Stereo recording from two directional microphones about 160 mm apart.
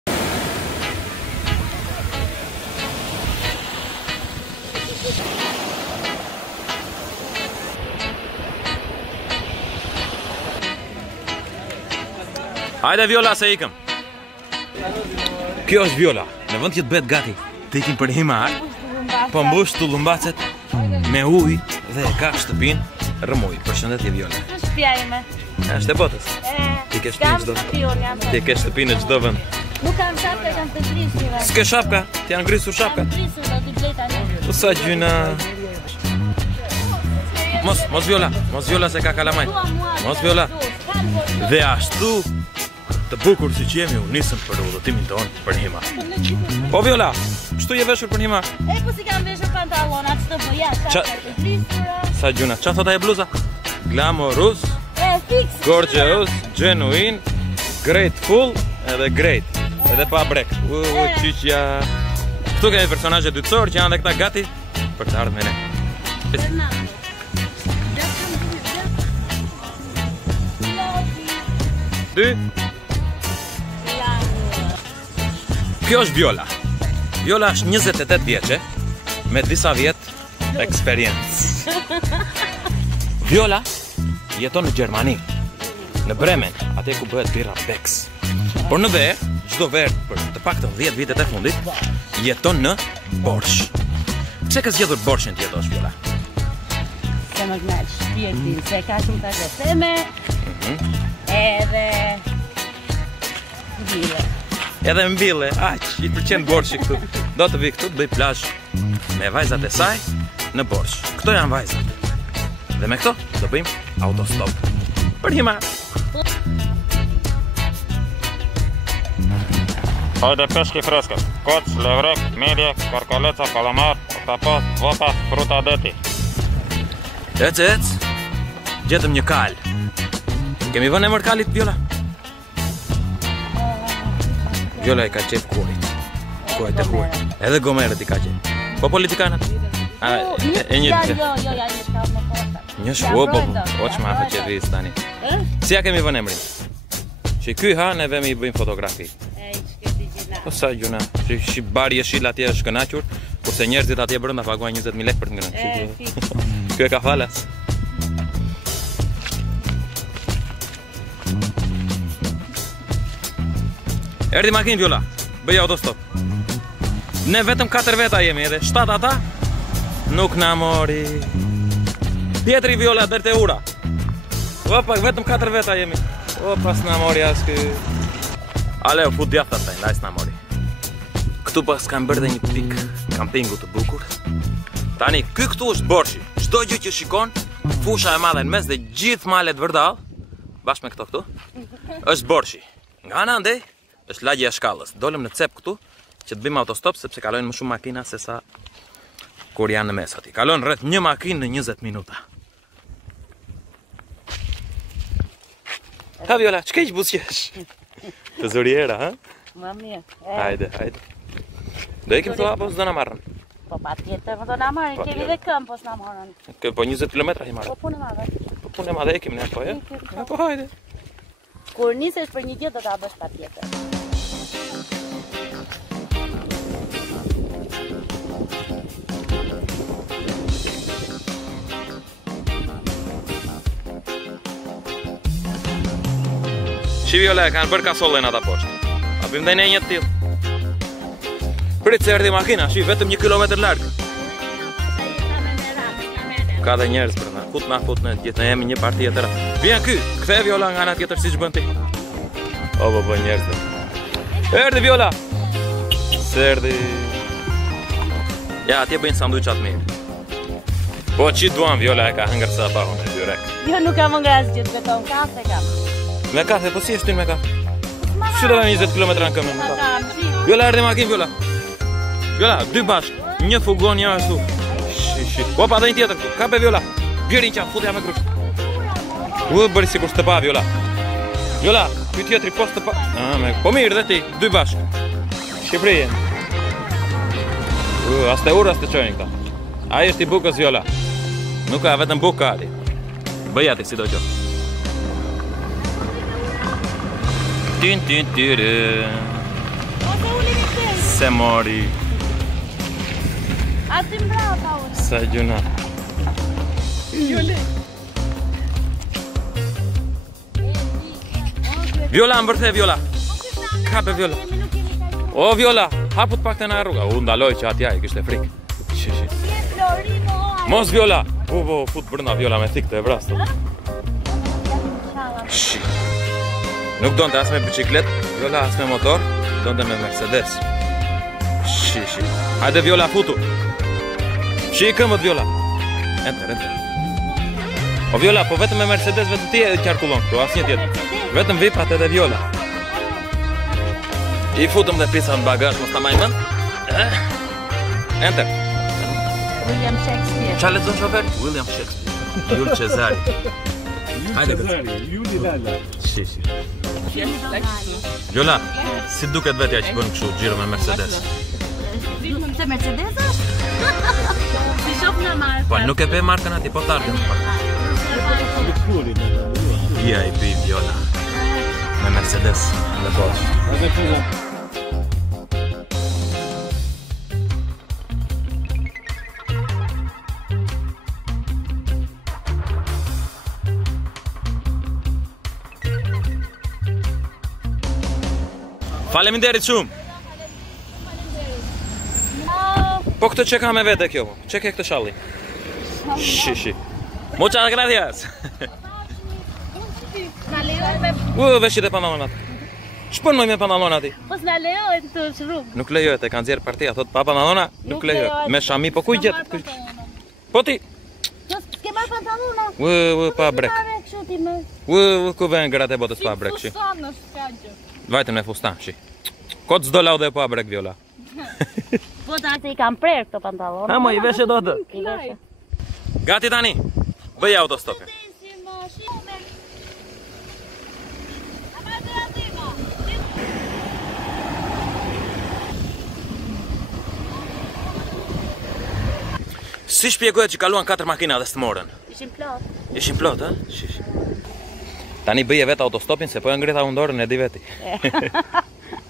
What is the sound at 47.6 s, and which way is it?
Speech, 5° right (ahead or behind).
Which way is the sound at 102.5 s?
Centre (ahead or behind).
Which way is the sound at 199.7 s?
Centre (ahead or behind).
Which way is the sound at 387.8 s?
Centre (ahead or behind).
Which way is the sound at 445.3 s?
5° left (ahead or behind).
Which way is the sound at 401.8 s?
Centre (ahead or behind).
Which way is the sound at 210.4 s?
Centre (ahead or behind).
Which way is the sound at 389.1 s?
5° left (ahead or behind).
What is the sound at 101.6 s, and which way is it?
Speech, centre (ahead or behind).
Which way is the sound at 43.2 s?
Centre (ahead or behind).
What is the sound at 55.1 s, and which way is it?
Music, 20° left (ahead or behind).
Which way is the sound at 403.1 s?
Centre (ahead or behind).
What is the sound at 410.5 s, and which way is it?
Vehicle, centre (ahead or behind).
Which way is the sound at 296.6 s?
Centre (ahead or behind).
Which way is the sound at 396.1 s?
Centre (ahead or behind).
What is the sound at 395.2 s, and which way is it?
Vehicle, 80° left.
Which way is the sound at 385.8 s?
Centre (ahead or behind).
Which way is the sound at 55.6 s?
5° right (ahead or behind).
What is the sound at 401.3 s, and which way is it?
A man's voice, centre (ahead or behind).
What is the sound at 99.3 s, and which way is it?
Speech, centre (ahead or behind).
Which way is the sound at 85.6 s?
Centre (ahead or behind).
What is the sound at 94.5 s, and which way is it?
Speech, 5° left (ahead or behind).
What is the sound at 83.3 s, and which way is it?
Speech, 5° right (ahead or behind).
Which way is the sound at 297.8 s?
Centre (ahead or behind).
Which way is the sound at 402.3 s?
75° left (ahead or behind).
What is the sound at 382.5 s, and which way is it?
Music, centre (ahead or behind).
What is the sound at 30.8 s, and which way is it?
Speech, centre (ahead or behind).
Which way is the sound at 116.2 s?
Centre (ahead or behind).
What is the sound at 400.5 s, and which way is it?
Vehicle, 15° left (ahead or behind).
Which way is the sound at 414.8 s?
Centre (ahead or behind).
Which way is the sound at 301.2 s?
Centre (ahead or behind).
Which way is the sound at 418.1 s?
Centre (ahead or behind).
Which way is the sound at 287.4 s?
Centre (ahead or behind).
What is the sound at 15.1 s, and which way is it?
Speech, 5° right (ahead or behind).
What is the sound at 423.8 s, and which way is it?
Speech, 15° right (ahead or behind).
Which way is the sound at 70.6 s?
Centre (ahead or behind).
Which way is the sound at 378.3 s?
Centre (ahead or behind).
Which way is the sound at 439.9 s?
Centre (ahead or behind).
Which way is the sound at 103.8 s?
Centre (ahead or behind).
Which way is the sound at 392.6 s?
Centre (ahead or behind).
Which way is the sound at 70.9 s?
Centre (ahead or behind).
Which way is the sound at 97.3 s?
Centre (ahead or behind).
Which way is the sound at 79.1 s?
Centre (ahead or behind).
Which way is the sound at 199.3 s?
10° right (ahead or behind).